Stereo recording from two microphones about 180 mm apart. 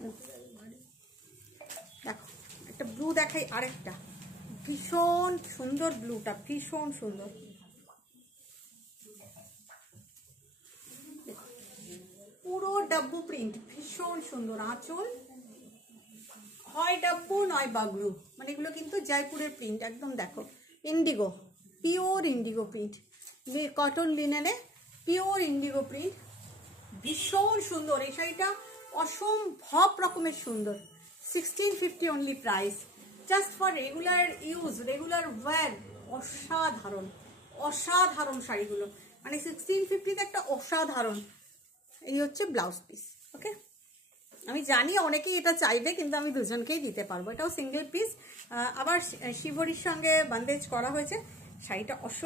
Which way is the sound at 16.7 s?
15° left (ahead or behind).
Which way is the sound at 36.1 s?
15° left (ahead or behind).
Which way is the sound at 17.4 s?
15° left (ahead or behind).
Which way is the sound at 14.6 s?
15° left (ahead or behind).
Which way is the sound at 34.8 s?
15° left (ahead or behind).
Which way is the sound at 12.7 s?
15° left (ahead or behind).